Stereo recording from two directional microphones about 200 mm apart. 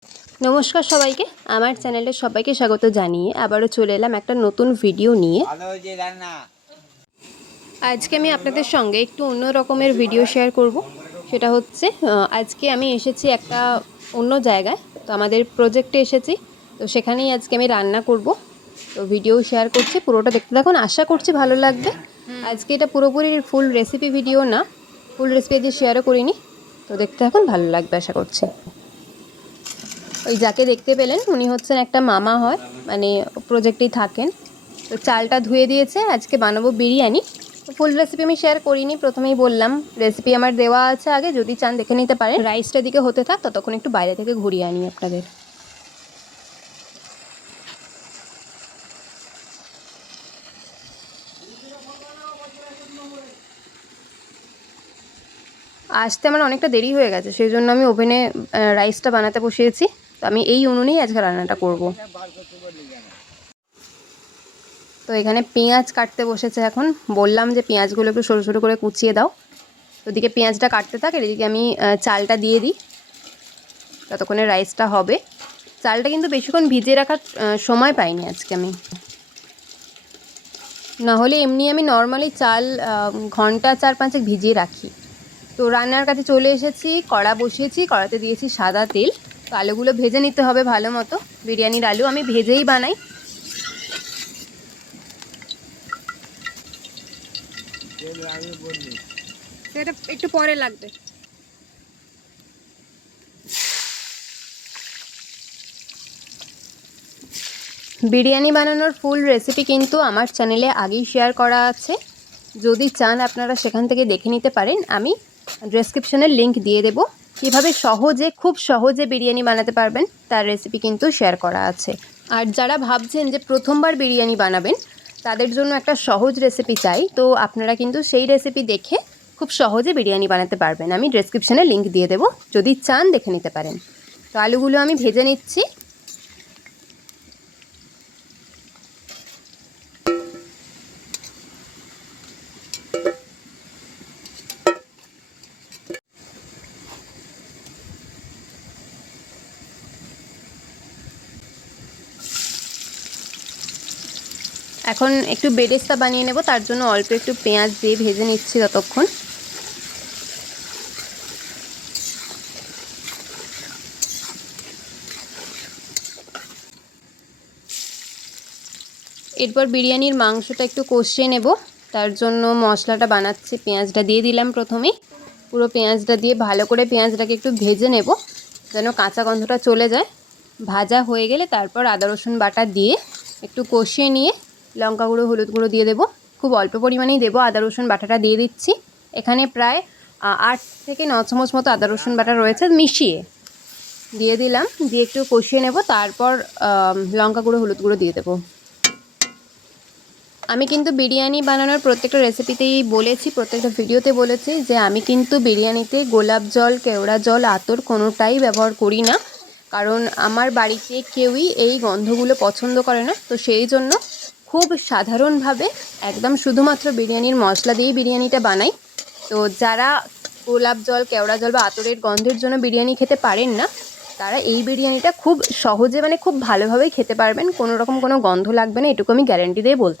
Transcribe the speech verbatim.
नमस्कार सबाइके आमार चैनेले सबाइके स्वागत जानिए आबारो चले एलाम एकटा नतून भिडियो निये। आज के आमी आपनादेर संगे एकटु अन्य रकमेर भिडियो शेयर करब। सेटा होच्छे आज के आमी एसेछि एकटा अन्य जायगाय, तो आमादेर प्रोजेक्टे एसेछि, तो सेखानेई आज के आमी रान्ना करब। तो भिडियो शेयर करछि, पुरोटा देखते थाकुन, आशा करछि भालो लागबे। आज के एटा पुरोपुरि फुल रेसिपि भिडियो ना, फुल रेसिपि आज शेयर करिनि, तो देखते थाकुन भालो लागबे आशा करछि। ওই যাকে দেখতে পেলেন উনি হচ্ছেন একটা মামা হয়, মানে প্রজেক্টেই থাকেন। তো চালটা ধুয়ে দিয়েছে, আজকে বানাবো বিরিয়ানি। ফুল রেসিপি আমি শেয়ার করিনি, প্রথমেই বললাম রেসিপি আমার দেওয়া আছে আগে, যদি চান দেখে নিতে পারেন। রাইসটা দিকে হতে থাক, ততক্ষণ একটু বাইরে থেকে ঘুরিয়ে আনি আপনাদের। আসতে আমার অনেকটা দেরি হয়ে গেছে, সেই জন্য আমি ওভেনে রাইসটা বানাতে বসিয়েছি। তো আমি এই উনুনেই আজকে রান্নাটা করব। তো এখানে পেঁয়াজ কাটতে বসেছে এখন, বললাম যে পেঁয়াজগুলো একটু সরু সরু করে কুচিয়ে দাও। তো ওদিকে পেঁয়াজটা কাটতে থাকে, এদিকে আমি চালটা দিয়ে দিই, ততক্ষণে রাইসটা হবে। চালটা কিন্তু বেশিক্ষণ ভিজিয়ে রাখার সময় পাইনি আজকে আমি, না হলে এমনি আমি নর্মালি চাল ঘন্টা চার পাঁচেক ভিজিয়ে রাখি। তো রান্নার কাছে চলে এসেছি, কড়া বসিয়েছি, কড়াতে দিয়েছি সাদা তেল। তো আলুগুলো ভেজে নিতে হবে ভালো মতো, বিরিয়ানির আলু আমি ভেজেই বানাই। সেটা একটু পরে লাগবে। বিরিয়ানি বানানোর ফুল রেসিপি কিন্তু আমার চ্যানেলে আগেই শেয়ার করা আছে, যদি চান আপনারা সেখান থেকে দেখে নিতে পারেন। আমি ডেসক্রিপশনে লিংক দিয়ে দেব, কীভাবে সহজে খুব সহজে বিরিয়ানি বানাতে পারবেন তার রেসিপি কিন্তু শেয়ার করা আছে। আর যারা ভাবছেন যে প্রথমবার বিরিয়ানি বানাবেন তাদের জন্য একটা সহজ রেসিপি চাই, তো আপনারা কিন্তু সেই রেসিপি দেখে খুব সহজে বিরিয়ানি বানাতে পারবেন। আমি ডেসক্রিপশনে লিংক দিয়ে দেব, যদি চান দেখে নিতে পারেন। তো আলুগুলো আমি ভেজে নিচ্ছি। এখন একটু বেরেস্তা বানিয়ে নেব, তার জন্য অল্প একটু পেঁয়াজ দিয়ে ভেজে নিচ্ছি ততক্ষণ। এরপর বিরিয়ানির মাংসটা একটু কষিয়ে নেব, তার জন্য মশলাটা বানাচ্ছি। পেঁয়াজটা দিয়ে দিলাম প্রথমেই, পুরো পেঁয়াজটা দিয়ে ভালো করে পেঁয়াজটাকে একটু ভেজে নেব যেন কাঁচা গন্ধটা চলে যায়। ভাজা হয়ে গেলে তারপর আদা রসুন বাটা দিয়ে একটু কষিয়ে নিয়ে লঙ্কা গুঁড়ো হলুদ গুঁড়ো দিয়ে দেবো, খুব অল্প পরিমাণেই দেবো। আদা রসুন বাটাটা দিয়ে দিচ্ছি, এখানে প্রায় আট থেকে ন চামচ মতো আদা রসুন বাটা রয়েছে, মিশিয়ে দিয়ে দিলাম। দিয়ে একটু কষিয়ে নেব, তারপর লঙ্কা গুঁড়ো হলুদ গুঁড়ো দিয়ে দেবো। আমি কিন্তু বিরিয়ানি বানানোর প্রত্যেকটা রেসিপিতেই বলেছি, প্রত্যেকটা ভিডিওতে বলেছি যে আমি কিন্তু বিরিয়ানিতে গোলাপ জল, কেওড়া জল, আতর কোনোটাই ব্যবহার করি না, কারণ আমার বাড়িতে কেউই এই গন্ধগুলো পছন্দ করে না। তো সেই জন্য খুব সাধারণভাবে একদম শুধুমাত্র বিরিয়ানির মশলা দিয়েই বিরিয়ানিটা বানাই। তো যারা গোলাপ জল, কেওড়া জল বা আতরের গন্ধের জন্য বিরিয়ানি খেতে পারেন না, তারা এই বিরিয়ানিটা খুব সহজে মানে খুব ভালোভাবেই খেতে পারবেন, কোনো রকম কোনো গন্ধ লাগবে না, এটুকু আমি গ্যারান্টি দিয়ে বলতে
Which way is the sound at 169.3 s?
25° left (ahead or behind).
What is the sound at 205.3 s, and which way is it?
Speech, 20° left (ahead or behind).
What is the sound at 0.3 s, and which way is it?
A woman's voice, 25° left (ahead or behind).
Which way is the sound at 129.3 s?
Centre (ahead or behind).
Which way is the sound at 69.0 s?
15° left (ahead or behind).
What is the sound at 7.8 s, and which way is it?
A woman's voice, 45° left (ahead or behind).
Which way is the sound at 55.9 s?
15° left (ahead or behind).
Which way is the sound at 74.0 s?
15° left (ahead or behind).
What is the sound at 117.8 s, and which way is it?
A woman's voice, 15° left (ahead or behind).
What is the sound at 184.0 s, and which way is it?
Speech, 20° left (ahead or behind).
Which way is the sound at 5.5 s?
Centre (ahead or behind).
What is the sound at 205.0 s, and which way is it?
Speech, centre (ahead or behind).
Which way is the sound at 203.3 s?
15° left (ahead or behind).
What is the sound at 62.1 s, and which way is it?
Speech, 25° left (ahead or behind).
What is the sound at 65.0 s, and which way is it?
Speech, 15° left (ahead or behind).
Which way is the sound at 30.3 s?
20° left (ahead or behind).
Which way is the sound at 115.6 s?
15° left (ahead or behind).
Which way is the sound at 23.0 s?
15° left (ahead or behind).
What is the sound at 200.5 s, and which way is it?
Speech, 20° left (ahead or behind).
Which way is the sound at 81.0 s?
20° left (ahead or behind).